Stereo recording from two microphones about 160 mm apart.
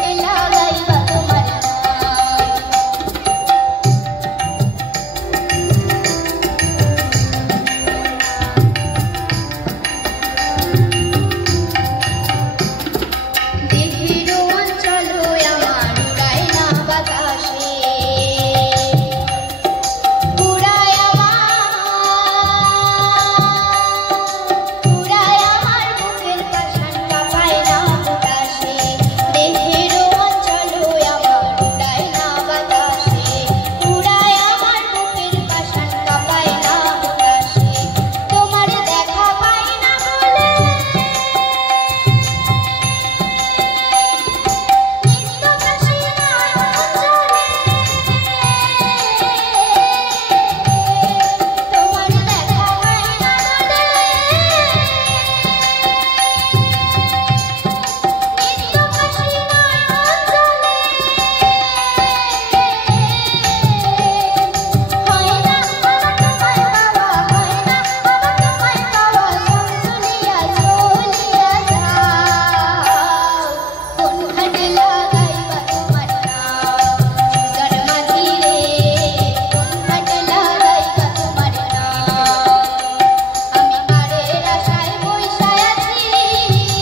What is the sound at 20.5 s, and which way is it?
Music, 30° left (ahead or behind).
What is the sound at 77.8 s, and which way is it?
Music, 30° left (ahead or behind).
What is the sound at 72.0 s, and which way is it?
Music, 25° left (ahead or behind).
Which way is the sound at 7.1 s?
90° left.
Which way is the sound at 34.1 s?
35° left (ahead or behind).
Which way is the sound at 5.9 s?
75° left (ahead or behind).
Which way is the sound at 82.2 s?
30° left (ahead or behind).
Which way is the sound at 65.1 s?
25° left (ahead or behind).